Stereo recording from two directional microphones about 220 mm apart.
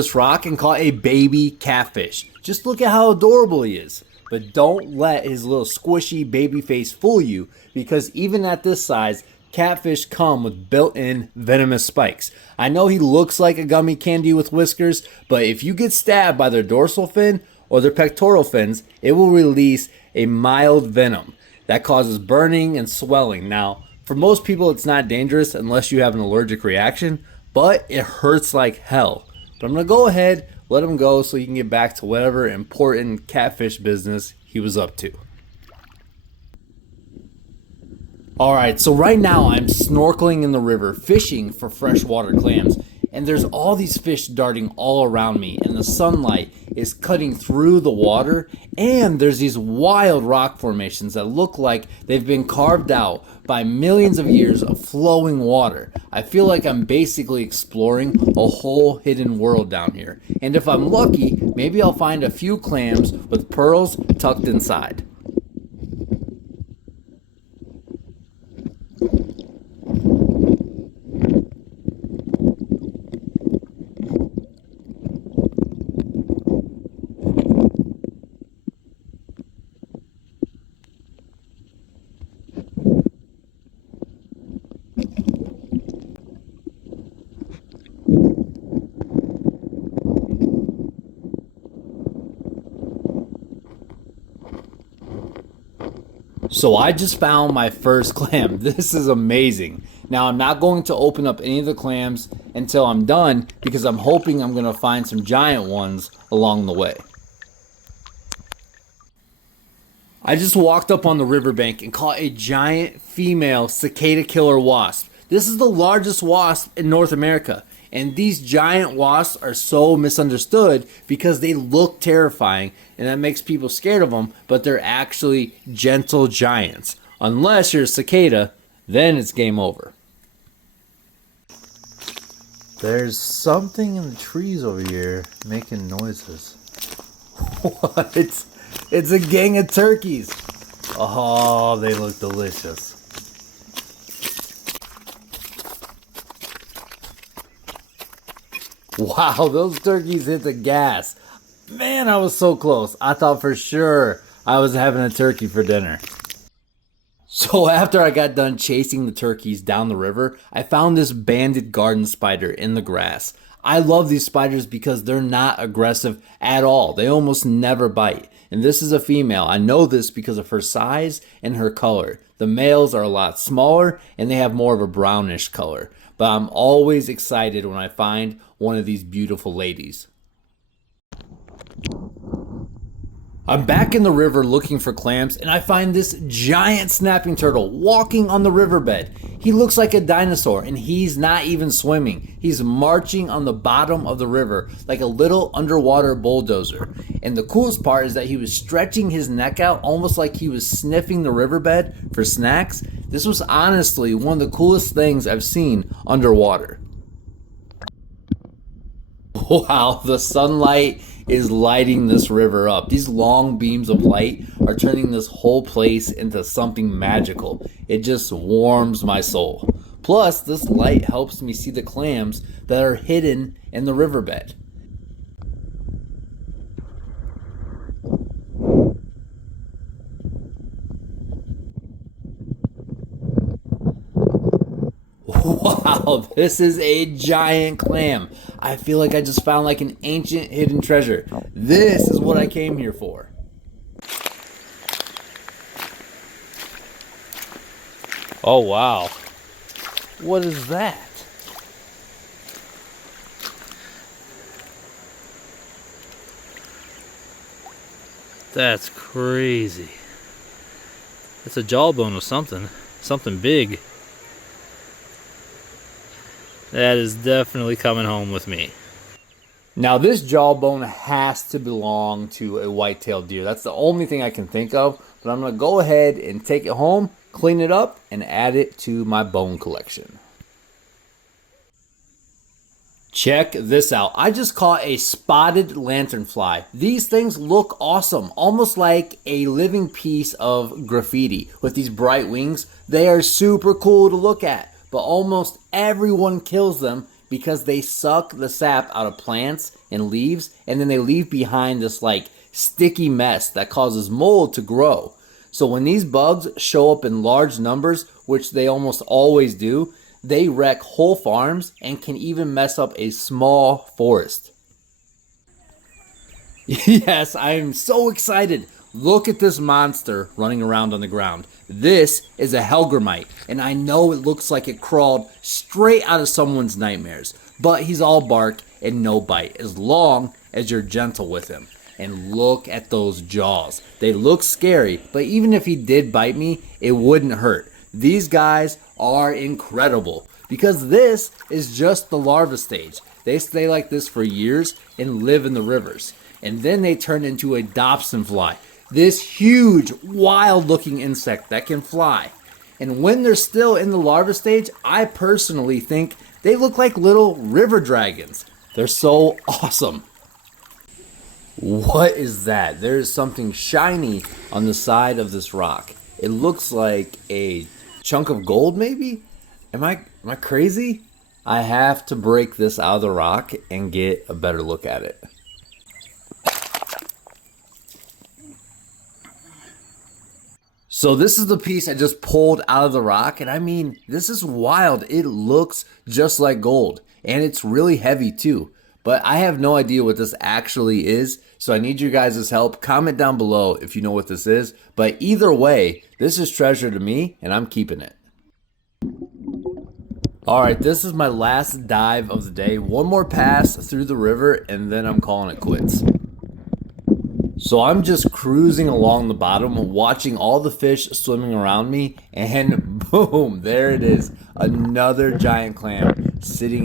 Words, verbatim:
this rock and caught a baby catfish. Just look at how adorable he is. But don't let his little squishy baby face fool you, because even at this size, catfish come with built-in venomous spikes. I know he looks like a gummy candy with whiskers, but if you get stabbed by their dorsal fin or their pectoral fins, it will release a mild venom that causes burning and swelling. Now, for most people, it's not dangerous unless you have an allergic reaction, but it hurts like hell. But I'm gonna go ahead, let him go so he can get back to whatever important catfish business he was up to. Alright, so right now I'm snorkeling in the river, fishing for freshwater clams. And there's all these fish darting all around me, and the sunlight is cutting through the water, and there's these wild rock formations that look like they've been carved out by millions of years of flowing water. I feel like I'm basically exploring a whole hidden world down here, and if I'm lucky, maybe I'll find a few clams with pearls tucked inside. So I just found my first clam. This is amazing. Now I'm not going to open up any of the clams until I'm done, because I'm hoping I'm going to find some giant ones along the way. I just walked up on the riverbank and caught a giant female cicada killer wasp. This is the largest wasp in North America. And these giant wasps are so misunderstood because they look terrifying, and that makes people scared of them, but they're actually gentle giants. Unless you're a cicada, then it's game over. There's something in the trees over here making noises. What? It's a gang of turkeys. Oh, they look delicious. Wow, those turkeys hit the gas. Man, I was so close. I thought for sure I was having a turkey for dinner. So after I got done chasing the turkeys down the river, I found this banded garden spider in the grass. I love these spiders because they're not aggressive at all. They almost never bite. And this is a female. I know this because of her size and her color. The males are a lot smaller and they have more of a brownish color. But I'm always excited when I find one of these beautiful ladies. I'm back in the river looking for clams, and I find this giant snapping turtle walking on the riverbed. He looks like a dinosaur, and he's not even swimming. He's marching on the bottom of the river like a little underwater bulldozer. And the coolest part is that he was stretching his neck out almost like he was sniffing the riverbed for snacks. This was honestly one of the coolest things I've seen underwater. Wow, the sunlight is lighting this river up. These long beams of light are turning this whole place into something magical. It just warms my soul. Plus, this light helps me see the clams that are hidden in the riverbed. Wow, this is a giant clam. I feel like I just found like an ancient hidden treasure. This is what I came here for. Oh wow. What is that? That's crazy. It's a jawbone of something. Something big. That is definitely coming home with me. Now this jawbone has to belong to a white-tailed deer. That's the only thing I can think of. But I'm going to go ahead and take it home, clean it up, and add it to my bone collection. Check this out. I just caught a spotted lanternfly. These things look awesome, almost like a living piece of graffiti with these bright wings. They are super cool to look at, but almost everyone kills them because they suck the sap out of plants and leaves, and then they leave behind this like sticky mess that causes mold to grow. So when these bugs show up in large numbers, which they almost always do, they wreck whole farms and can even mess up a small forest. Yes, I am so excited. Look at this monster running around on the ground. This is a hellgrammite, and I know it looks like it crawled straight out of someone's nightmares, but he's all bark and no bite, as long as you're gentle with him. And look at those jaws. They look scary, but even if he did bite me, it wouldn't hurt. These guys are incredible because this is just the larva stage. They stay like this for years and live in the rivers. And then they turn into a Dobson fly, this huge, wild-looking insect that can fly. And when they're still in the larva stage, I personally think they look like little river dragons. They're so awesome. What is that? There's something shiny on the side of this rock. It looks like a chunk of gold, maybe? Am I am I crazy? I have to break this out of the rock and get a better look at it. So this is the piece I just pulled out of the rock, and I mean, this is wild. It looks just like gold, and it's really heavy too. But I have no idea what this actually is, so I need your guys' help. Comment down below if you know what this is. But either way, this is treasure to me, and I'm keeping it. Alright, this is my last dive of the day. One more pass through the river, and then I'm calling it quits. So I'm just cruising along the bottom, watching all the fish swimming around me, and boom, there it is. Another giant clam sitting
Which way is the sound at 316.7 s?
30° right (ahead or behind).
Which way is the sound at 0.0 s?
40° right (ahead or behind).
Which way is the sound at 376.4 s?
Centre (ahead or behind).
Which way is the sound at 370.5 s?
30° right (ahead or behind).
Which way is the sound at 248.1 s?
5° right (ahead or behind).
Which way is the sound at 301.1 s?
30° right (ahead or behind).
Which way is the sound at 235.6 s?
35° right (ahead or behind).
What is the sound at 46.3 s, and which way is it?
Speech, 30° right (ahead or behind).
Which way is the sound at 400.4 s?
25° right (ahead or behind).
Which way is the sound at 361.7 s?
20° right (ahead or behind).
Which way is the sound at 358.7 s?
35° right (ahead or behind).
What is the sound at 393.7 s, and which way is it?
Speech, 40° right (ahead or behind).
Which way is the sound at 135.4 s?
Centre (ahead or behind).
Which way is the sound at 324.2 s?
45° right (ahead or behind).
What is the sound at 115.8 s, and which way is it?
Speech, 50° right (ahead or behind).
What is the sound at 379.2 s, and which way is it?
Cricket, centre (ahead or behind).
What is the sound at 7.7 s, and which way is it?
Speech, 15° right (ahead or behind).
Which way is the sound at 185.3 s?
35° right (ahead or behind).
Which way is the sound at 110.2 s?
40° right (ahead or behind).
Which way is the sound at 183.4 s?
35° right (ahead or behind).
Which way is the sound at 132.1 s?
Centre (ahead or behind).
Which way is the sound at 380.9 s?
35° right (ahead or behind).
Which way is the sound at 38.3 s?
30° right (ahead or behind).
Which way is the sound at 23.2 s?
40° right (ahead or behind).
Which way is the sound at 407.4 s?
25° right (ahead or behind).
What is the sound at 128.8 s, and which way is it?
Speech, 30° right (ahead or behind).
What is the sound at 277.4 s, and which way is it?
Speech, 25° right (ahead or behind).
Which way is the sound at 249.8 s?
10° right (ahead or behind).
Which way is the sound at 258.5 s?
Centre (ahead or behind).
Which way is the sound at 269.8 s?
25° right (ahead or behind).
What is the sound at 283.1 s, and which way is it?
Speech, 30° right (ahead or behind).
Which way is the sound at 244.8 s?
5° right (ahead or behind).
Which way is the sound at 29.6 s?
35° right (ahead or behind).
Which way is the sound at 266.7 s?
Centre (ahead or behind).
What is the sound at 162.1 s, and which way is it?
Speech, 45° right (ahead or behind).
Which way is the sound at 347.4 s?
45° right (ahead or behind).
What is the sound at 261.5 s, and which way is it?
Speech, centre (ahead or behind).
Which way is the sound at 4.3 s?
25° right (ahead or behind).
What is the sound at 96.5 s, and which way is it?
Speech, 35° right (ahead or behind).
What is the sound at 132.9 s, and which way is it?
Speech, 15° right (ahead or behind).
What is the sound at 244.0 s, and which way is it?
Walk, 5° left (ahead or behind).